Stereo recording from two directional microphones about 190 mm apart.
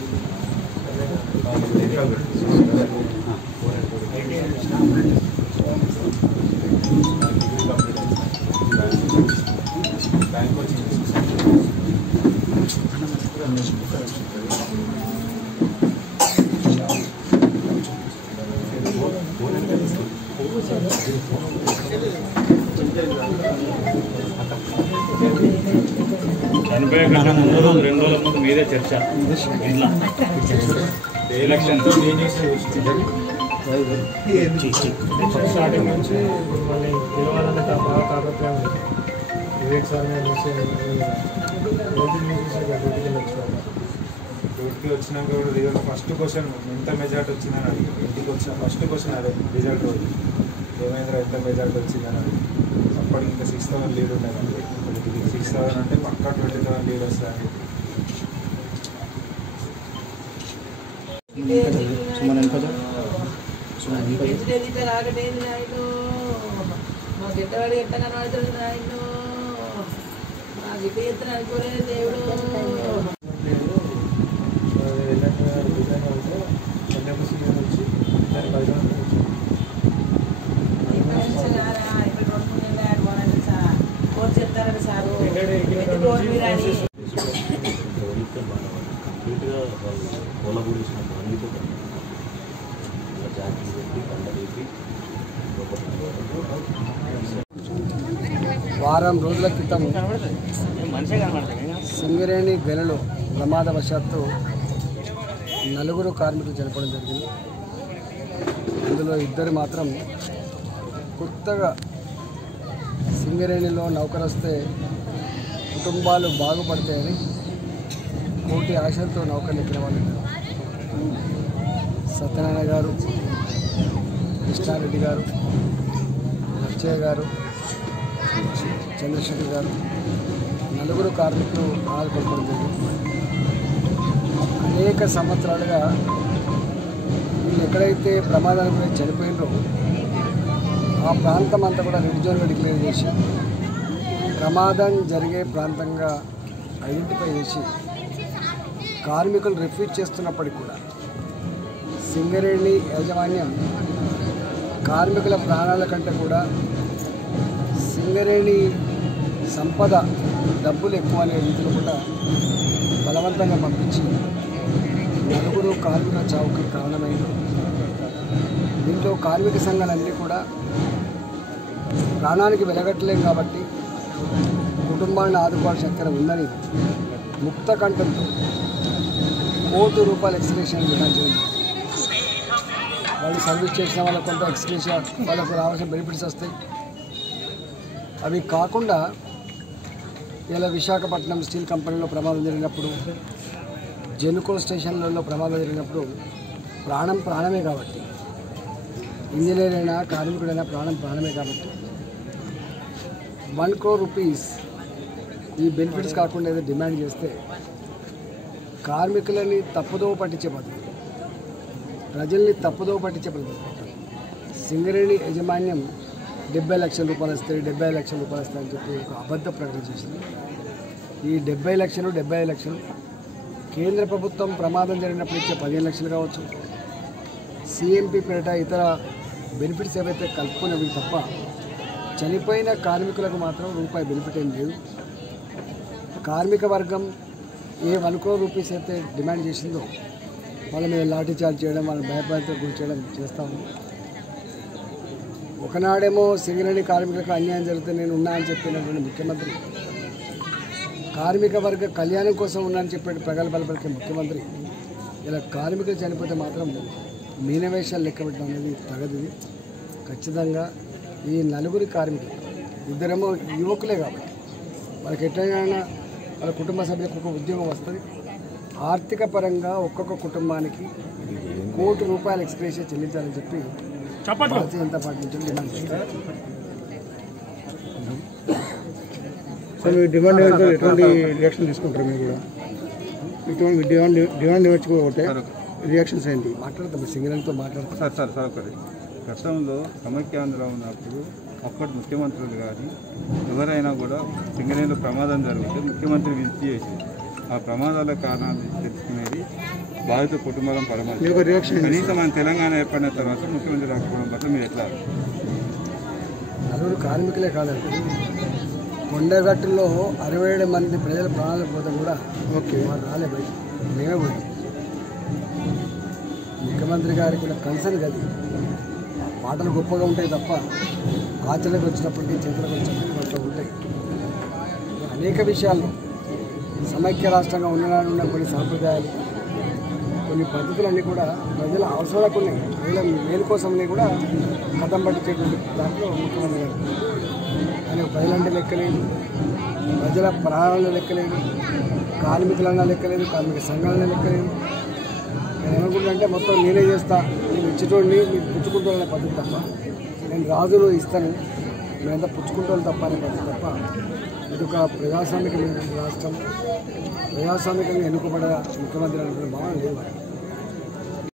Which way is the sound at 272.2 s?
Centre (ahead or behind).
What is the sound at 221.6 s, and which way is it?
Speech, 5° right (ahead or behind).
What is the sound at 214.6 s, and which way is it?
Speech, 5° right (ahead or behind).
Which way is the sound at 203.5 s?
5° right (ahead or behind).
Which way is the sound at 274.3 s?
10° left (ahead or behind).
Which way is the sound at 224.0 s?
5° right (ahead or behind).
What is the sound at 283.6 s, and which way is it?
Speech, 60° left (ahead or behind).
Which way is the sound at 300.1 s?
60° right (ahead or behind).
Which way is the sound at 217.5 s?
30° right (ahead or behind).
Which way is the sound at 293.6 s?
55° right (ahead or behind).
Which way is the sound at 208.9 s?
5° right (ahead or behind).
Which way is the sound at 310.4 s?
5° right (ahead or behind).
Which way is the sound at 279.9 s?
65° left (ahead or behind).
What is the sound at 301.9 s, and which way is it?
A man's voice, 60° right (ahead or behind).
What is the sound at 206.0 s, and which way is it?
Speech, centre (ahead or behind).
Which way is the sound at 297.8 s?
60° right (ahead or behind).